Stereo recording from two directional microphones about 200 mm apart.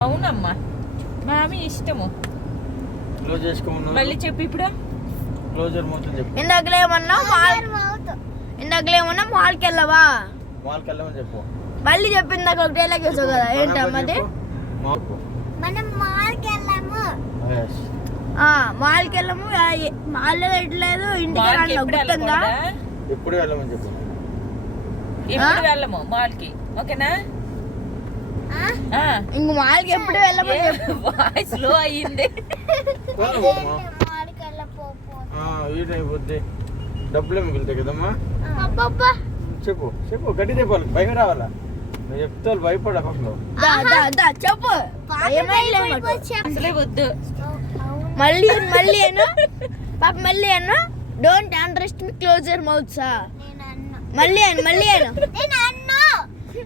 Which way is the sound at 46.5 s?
40° left (ahead or behind).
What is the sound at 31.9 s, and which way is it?
Speech, 45° left (ahead or behind).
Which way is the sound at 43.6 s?
25° left (ahead or behind).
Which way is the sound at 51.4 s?
55° left (ahead or behind).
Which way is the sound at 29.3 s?
20° left (ahead or behind).